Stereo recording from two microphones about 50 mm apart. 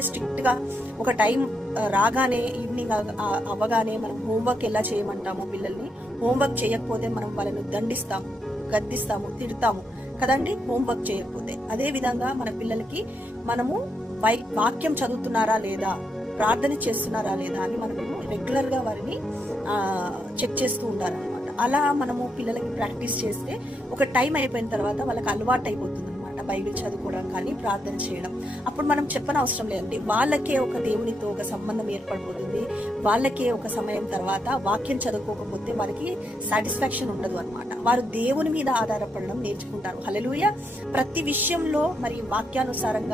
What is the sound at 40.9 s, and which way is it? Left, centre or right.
A woman's voice, right.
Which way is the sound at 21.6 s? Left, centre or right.
Right.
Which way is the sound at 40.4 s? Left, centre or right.
Right.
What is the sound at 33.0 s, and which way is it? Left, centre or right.
A woman's voice, right.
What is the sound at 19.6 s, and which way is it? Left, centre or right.
A woman's voice, right.